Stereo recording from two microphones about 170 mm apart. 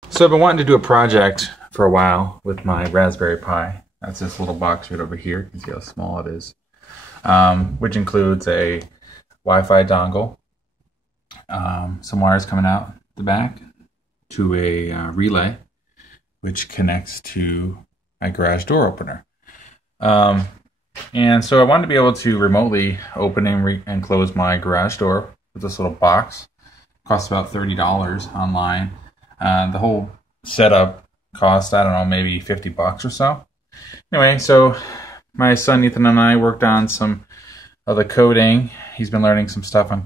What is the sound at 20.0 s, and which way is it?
Speech, 30° left (ahead or behind).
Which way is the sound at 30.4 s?
35° left (ahead or behind).